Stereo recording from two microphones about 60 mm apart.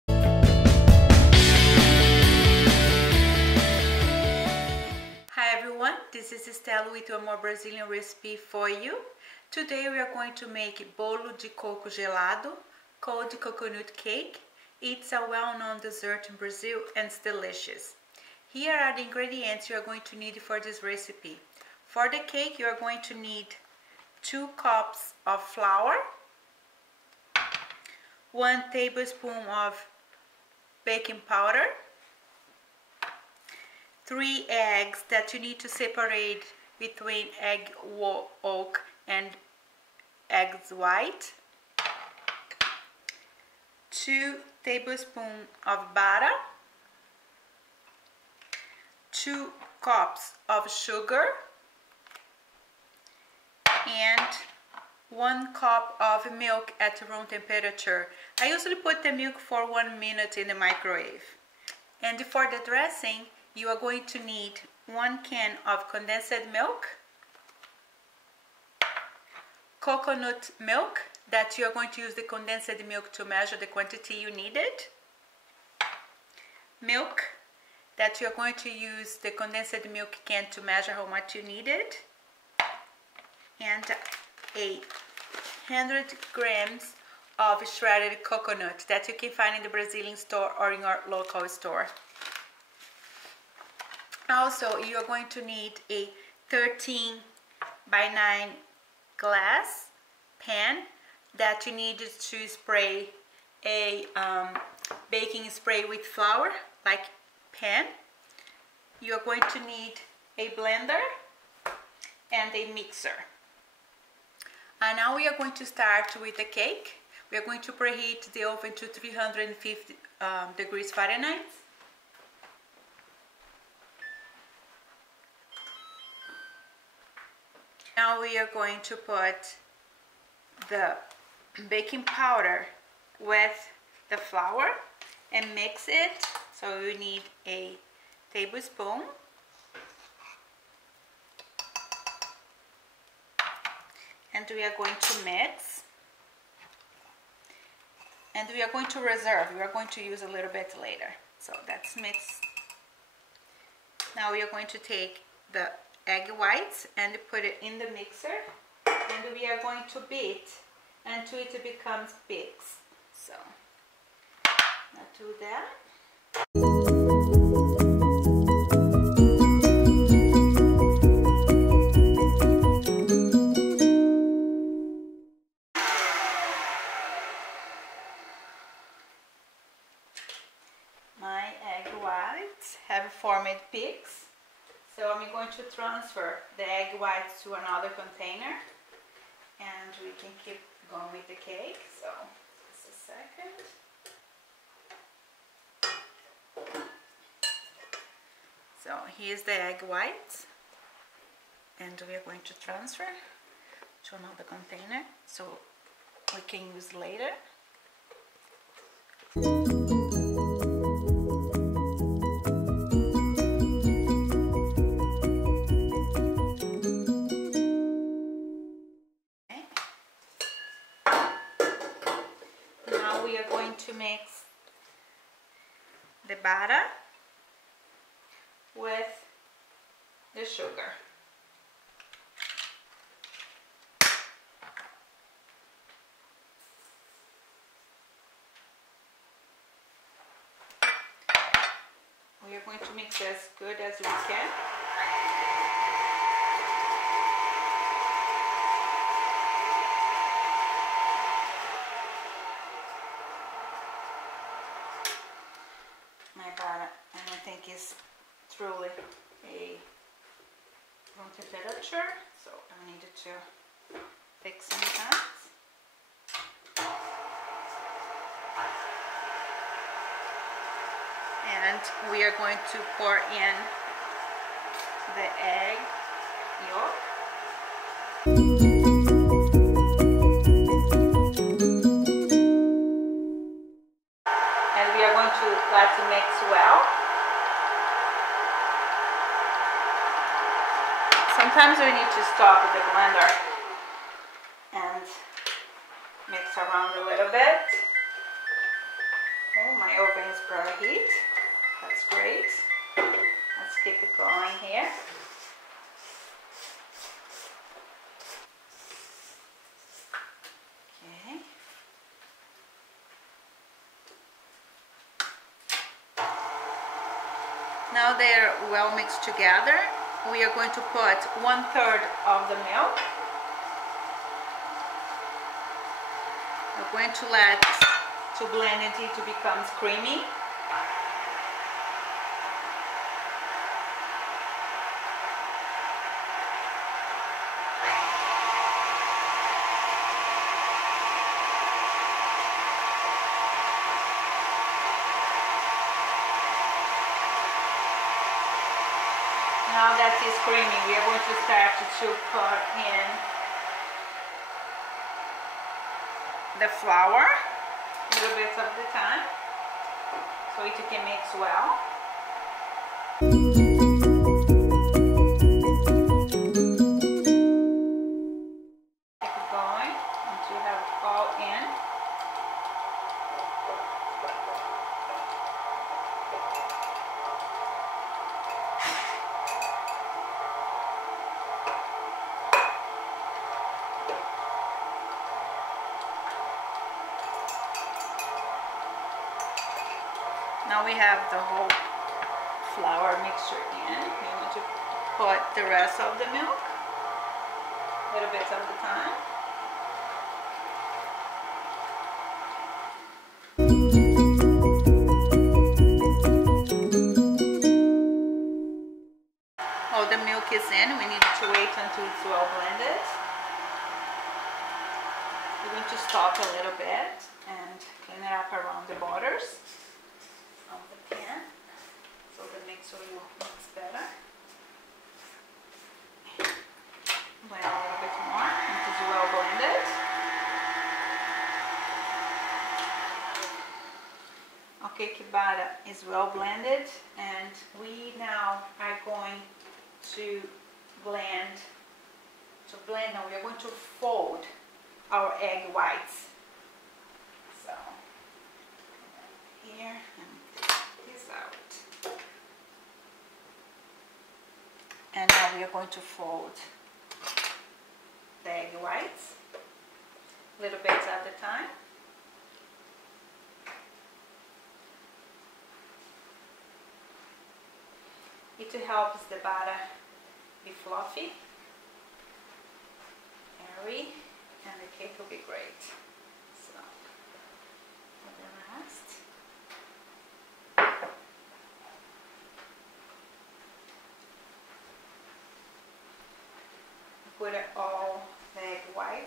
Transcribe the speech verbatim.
Hi everyone, this is Estela with one more Brazilian recipe for you. Today we are going to make bolo de coco gelado, cold coconut cake. It's a well-known dessert in Brazil and it's delicious. Here are the ingredients you are going to need for this recipe. For the cake you are going to need two cups of flour, one tablespoon of baking powder, three eggs that you need to separate between egg yolk and eggs white, two tablespoons of butter, two cups of sugar, and one cup of milk at room temperature. I usually put the milk for one minute in the microwave. And for the dressing, you are going to need one can of condensed milk, coconut milk, that you are going to use the condensed milk to measure the quantity you needed, milk, that you are going to use the condensed milk can to measure how much you needed, and a one hundred grams of shredded coconut that you can find in the Brazilian store or in your local store. Also, you are going to need a thirteen by nine glass pan that you need to spray a um, baking spray with flour, like pan. You are going to need a blender and a mixer. And now we are going to start with the cake. We are going to preheat the oven to three hundred fifty um, degrees Fahrenheit. Now we are going to put the baking powder with the flour and mix it. So you need a tablespoon, and we are going to mix, and we are going to reserve. We are going to use a little bit later. So that's mixed. Now we are going to take the egg whites and put it in the mixer, and we are going to beat until it becomes peaks. So let's do that. My egg whites have formed peaks. So I'm going to transfer the egg whites to another container, and we can keep going with the cake. So just a second. So here's the egg whites, and we are going to transfer to another container so we can use later. We are going to mix the butter with the sugar. We are going to mix as good as we can. My butter, and I think is truly a on temperature, so I needed to fix some that. And we are going to pour in the egg yolk. And we are going to let it mix well. Sometimes we need to stop with the blender and mix around a little bit. Oh, my oven is pretty heat. That's great. Let's keep it going here. Okay. Now they're well mixed together. We are going to put one third of the milk. We're going to let to blend it to become creamy. Now that it's creamy, we are going to start to put in the flour, a little bit of the time, so it can mix well. Keep it going until you have it all in. Now we have the whole flour mixture in. We want to put the rest of the milk, a little bit of the time. All the milk is in. We need to wait until it's well blended. We're going to stop a little bit and clean it up around the borders of the pan, so the mixer will mix better. Blend a little bit more until it's well blended. Okay, ciabatta is well blended, and we now are going to blend. To blend now, we are going to fold our egg whites. So here. Out. And now we are going to fold the egg whites a little bit at a time. It helps the batter be fluffy, airy, and the cake will be great. So, for the rest. Put it all the egg whites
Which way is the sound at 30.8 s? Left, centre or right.
Centre.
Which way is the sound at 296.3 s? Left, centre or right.
Right.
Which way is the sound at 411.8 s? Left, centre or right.
Centre.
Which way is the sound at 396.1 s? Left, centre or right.
Right.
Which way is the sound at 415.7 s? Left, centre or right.
Centre.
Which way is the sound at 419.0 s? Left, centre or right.
Right.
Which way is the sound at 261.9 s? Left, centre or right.
Right.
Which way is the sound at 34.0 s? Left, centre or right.
Centre.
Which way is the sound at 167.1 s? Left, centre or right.
Centre.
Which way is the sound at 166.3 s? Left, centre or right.
Right.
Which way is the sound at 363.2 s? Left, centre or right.
Left.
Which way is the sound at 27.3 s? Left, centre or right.
Centre.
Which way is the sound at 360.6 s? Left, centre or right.
Right.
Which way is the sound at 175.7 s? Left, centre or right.
Right.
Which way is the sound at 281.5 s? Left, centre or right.
Centre.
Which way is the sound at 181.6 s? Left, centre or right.
Right.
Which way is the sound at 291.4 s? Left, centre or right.
Centre.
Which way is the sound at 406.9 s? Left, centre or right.
Centre.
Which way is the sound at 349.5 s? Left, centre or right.
Right.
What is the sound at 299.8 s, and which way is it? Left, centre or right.
Speech, right.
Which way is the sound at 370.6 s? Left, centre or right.
Right.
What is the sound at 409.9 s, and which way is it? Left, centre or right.
Hair dryer, centre.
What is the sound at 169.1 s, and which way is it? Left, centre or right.
Music, centre.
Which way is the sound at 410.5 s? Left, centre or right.
Centre.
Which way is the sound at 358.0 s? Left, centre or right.
Right.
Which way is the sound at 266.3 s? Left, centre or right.
Right.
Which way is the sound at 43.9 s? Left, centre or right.
Centre.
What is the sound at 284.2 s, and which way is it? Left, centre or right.
Hair dryer, right.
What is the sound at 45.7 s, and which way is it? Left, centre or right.
A woman's voice, centre.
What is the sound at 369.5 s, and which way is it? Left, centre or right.
Hair dryer, right.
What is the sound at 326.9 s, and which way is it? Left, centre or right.
Speech, centre.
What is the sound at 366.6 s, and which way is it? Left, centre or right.
Music, centre.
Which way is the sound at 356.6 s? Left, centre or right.
Centre.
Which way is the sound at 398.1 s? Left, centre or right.
Right.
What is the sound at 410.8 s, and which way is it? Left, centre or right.
Cutlery, centre.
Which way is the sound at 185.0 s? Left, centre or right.
Right.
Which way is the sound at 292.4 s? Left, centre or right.
Right.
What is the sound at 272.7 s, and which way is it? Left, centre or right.
Speech, right.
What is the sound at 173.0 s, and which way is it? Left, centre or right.
Music, centre.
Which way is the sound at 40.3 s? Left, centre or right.
Centre.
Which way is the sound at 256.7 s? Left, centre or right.
Centre.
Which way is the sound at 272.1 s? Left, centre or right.
Centre.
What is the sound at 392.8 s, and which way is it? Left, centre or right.
Speech, right.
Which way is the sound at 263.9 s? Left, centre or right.
Right.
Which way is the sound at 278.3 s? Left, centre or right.
Centre.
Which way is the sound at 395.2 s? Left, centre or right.
Right.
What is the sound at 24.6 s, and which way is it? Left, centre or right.
A woman's voice, centre.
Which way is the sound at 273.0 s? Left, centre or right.
Centre.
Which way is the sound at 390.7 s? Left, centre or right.
Centre.